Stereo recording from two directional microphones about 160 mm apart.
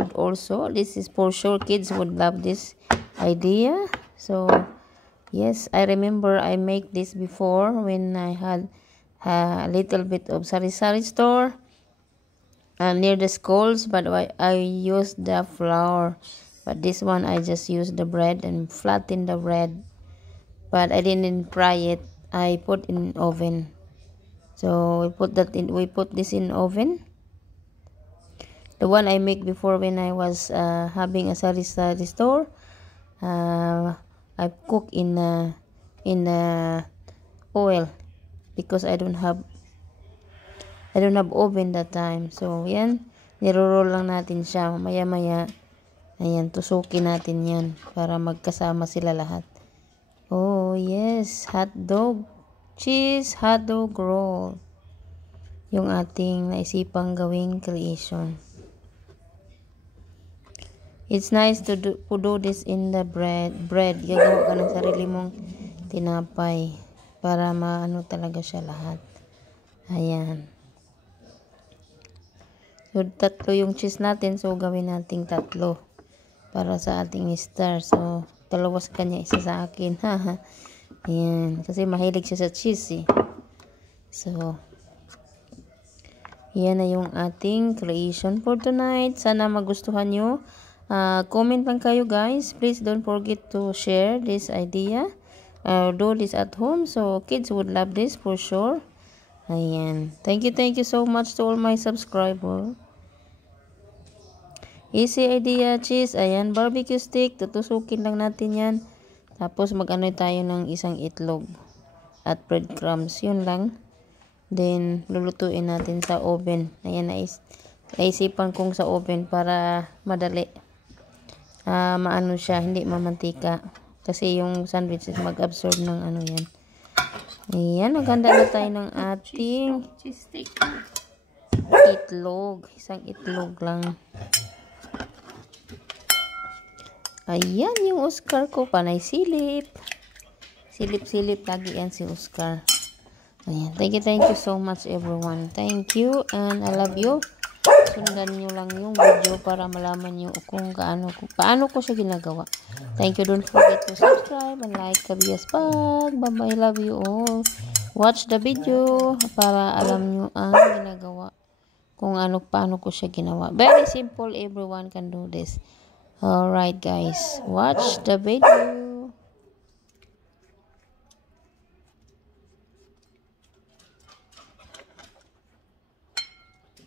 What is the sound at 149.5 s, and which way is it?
Dishes, 35° left (ahead or behind).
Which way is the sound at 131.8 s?
10° left (ahead or behind).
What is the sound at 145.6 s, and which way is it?
Dishes, 30° left (ahead or behind).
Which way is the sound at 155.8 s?
25° left (ahead or behind).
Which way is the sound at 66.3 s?
20° left (ahead or behind).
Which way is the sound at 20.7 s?
10° left (ahead or behind).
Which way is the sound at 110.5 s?
20° left (ahead or behind).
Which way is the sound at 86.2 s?
10° left (ahead or behind).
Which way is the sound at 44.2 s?
15° left (ahead or behind).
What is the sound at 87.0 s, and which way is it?
Speech, 10° left (ahead or behind).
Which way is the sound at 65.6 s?
15° left (ahead or behind).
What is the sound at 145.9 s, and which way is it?
A woman's voice, 30° left (ahead or behind).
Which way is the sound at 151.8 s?
25° left (ahead or behind).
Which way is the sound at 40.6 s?
15° left (ahead or behind).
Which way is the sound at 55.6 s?
15° left (ahead or behind).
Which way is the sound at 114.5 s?
20° left (ahead or behind).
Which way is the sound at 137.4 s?
10° left (ahead or behind).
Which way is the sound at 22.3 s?
10° left (ahead or behind).